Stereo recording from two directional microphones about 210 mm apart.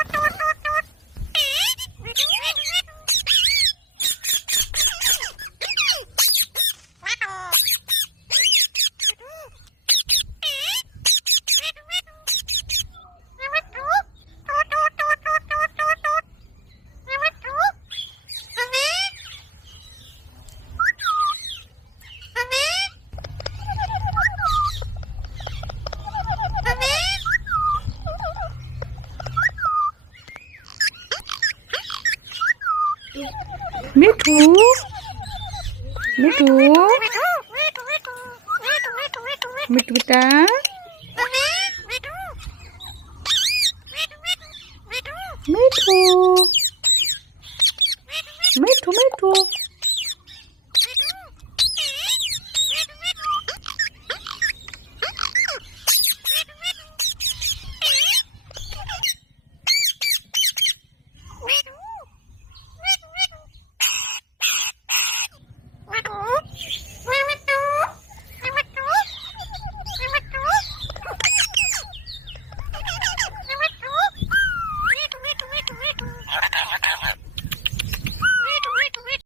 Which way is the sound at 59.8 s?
15° left (ahead or behind).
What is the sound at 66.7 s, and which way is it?
Bird, centre (ahead or behind).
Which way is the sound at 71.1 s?
10° right (ahead or behind).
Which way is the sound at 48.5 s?
10° right (ahead or behind).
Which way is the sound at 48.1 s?
Centre (ahead or behind).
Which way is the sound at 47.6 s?
15° left (ahead or behind).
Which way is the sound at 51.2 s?
Centre (ahead or behind).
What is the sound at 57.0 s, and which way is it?
Squeak, 15° right (ahead or behind).